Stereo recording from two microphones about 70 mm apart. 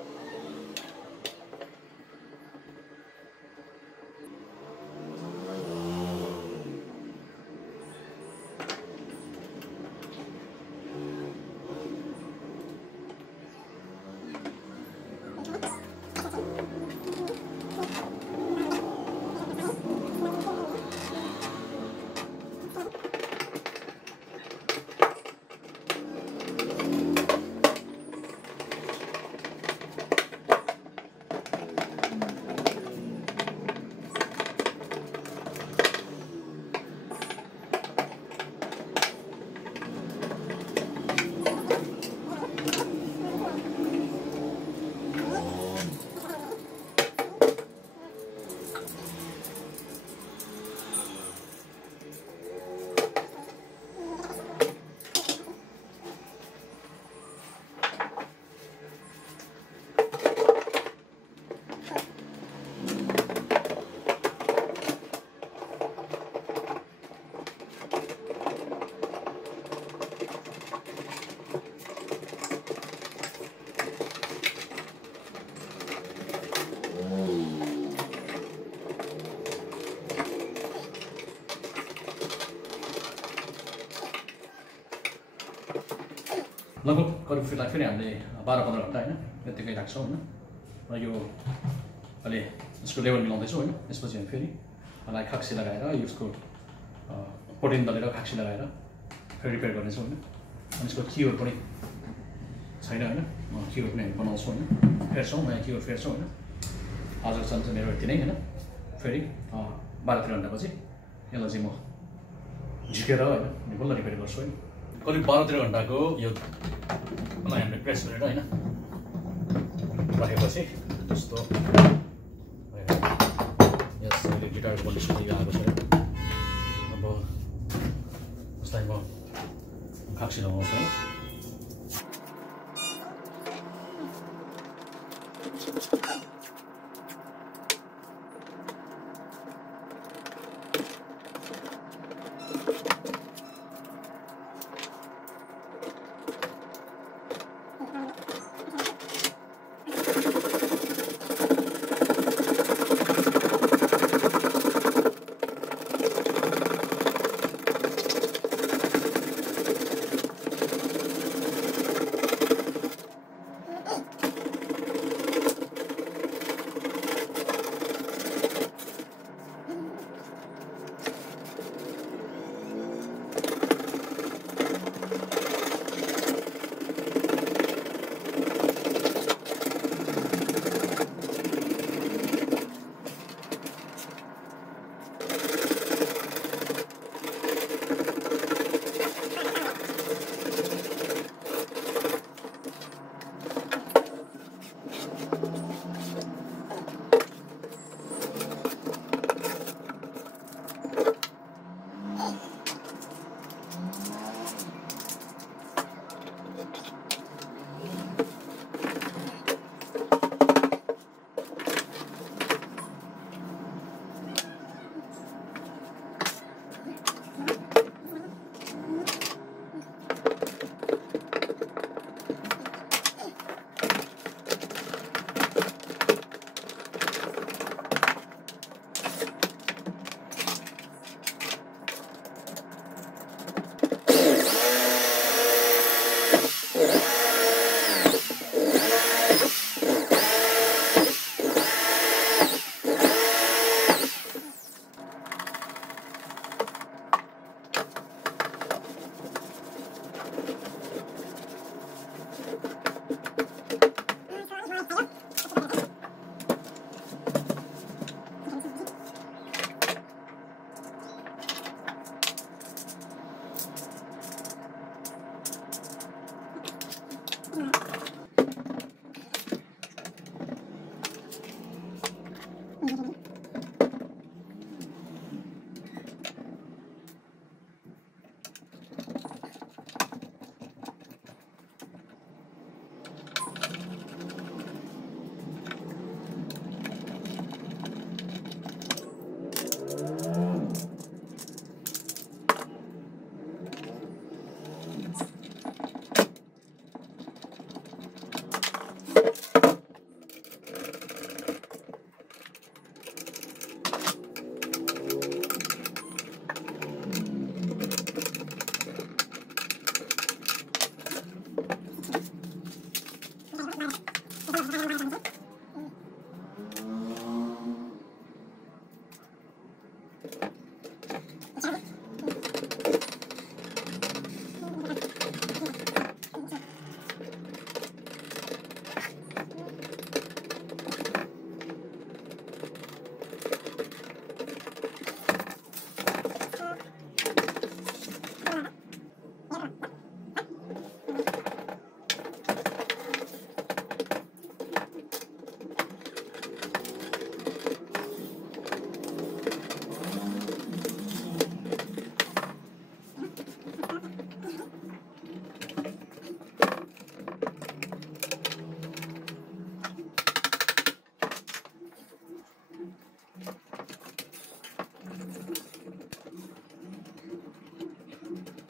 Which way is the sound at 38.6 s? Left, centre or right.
Centre.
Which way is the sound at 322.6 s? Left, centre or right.
Centre.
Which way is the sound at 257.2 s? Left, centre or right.
Centre.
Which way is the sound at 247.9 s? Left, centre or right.
Centre.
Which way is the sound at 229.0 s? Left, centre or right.
Centre.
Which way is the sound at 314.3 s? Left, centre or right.
Centre.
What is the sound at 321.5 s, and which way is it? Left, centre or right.
Bird, centre.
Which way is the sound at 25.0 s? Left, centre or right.
Centre.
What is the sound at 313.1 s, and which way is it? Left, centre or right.
Gargling, left.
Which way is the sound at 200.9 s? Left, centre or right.
Centre.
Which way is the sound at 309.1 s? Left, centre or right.
Left.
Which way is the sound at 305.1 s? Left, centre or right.
Left.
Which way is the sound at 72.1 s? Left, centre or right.
Centre.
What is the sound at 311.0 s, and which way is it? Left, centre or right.
Coin, left.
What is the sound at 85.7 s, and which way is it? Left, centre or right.
Mechanisms, centre.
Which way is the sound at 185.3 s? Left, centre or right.
Centre.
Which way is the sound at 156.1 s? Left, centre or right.
Centre.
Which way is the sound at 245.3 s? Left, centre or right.
Left.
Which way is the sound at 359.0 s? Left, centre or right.
Centre.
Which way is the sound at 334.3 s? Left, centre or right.
Centre.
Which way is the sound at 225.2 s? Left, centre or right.
Centre.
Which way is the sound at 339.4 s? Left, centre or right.
Centre.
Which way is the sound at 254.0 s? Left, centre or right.
Centre.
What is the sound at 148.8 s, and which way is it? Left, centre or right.
Printer, centre.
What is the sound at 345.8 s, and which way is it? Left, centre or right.
Sewing machine, centre.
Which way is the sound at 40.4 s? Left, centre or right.
Centre.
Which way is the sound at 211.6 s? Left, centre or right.
Centre.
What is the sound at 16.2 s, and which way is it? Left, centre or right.
Sewing machine, centre.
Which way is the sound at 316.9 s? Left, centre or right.
Right.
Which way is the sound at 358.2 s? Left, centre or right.
Left.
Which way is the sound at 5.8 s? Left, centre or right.
Centre.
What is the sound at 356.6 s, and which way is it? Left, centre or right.
Coin, centre.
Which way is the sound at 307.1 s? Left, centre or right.
Left.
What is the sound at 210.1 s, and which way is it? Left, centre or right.
Percussion, left.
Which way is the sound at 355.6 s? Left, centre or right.
Centre.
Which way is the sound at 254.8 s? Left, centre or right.
Centre.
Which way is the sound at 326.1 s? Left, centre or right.
Right.